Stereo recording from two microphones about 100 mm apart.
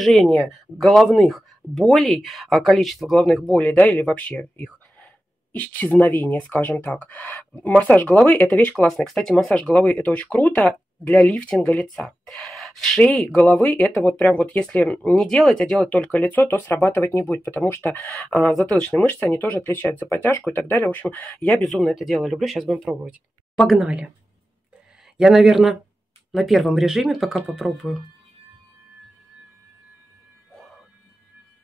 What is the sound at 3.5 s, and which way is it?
Speech, 15° left (ahead or behind).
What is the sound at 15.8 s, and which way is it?
Speech, 10° left (ahead or behind).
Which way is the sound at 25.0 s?
5° right (ahead or behind).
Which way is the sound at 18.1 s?
5° left (ahead or behind).